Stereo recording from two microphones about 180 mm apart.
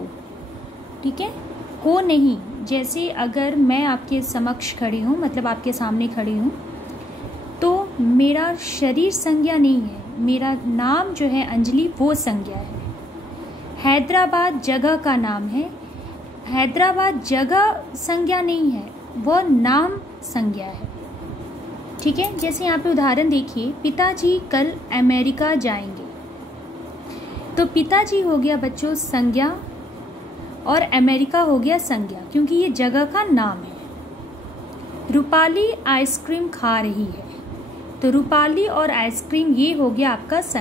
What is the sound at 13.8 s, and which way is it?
A woman's voice, 20° left (ahead or behind).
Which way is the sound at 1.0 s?
25° left (ahead or behind).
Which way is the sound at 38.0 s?
15° left (ahead or behind).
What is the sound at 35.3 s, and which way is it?
A woman's voice, 15° left (ahead or behind).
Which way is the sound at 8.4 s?
15° left (ahead or behind).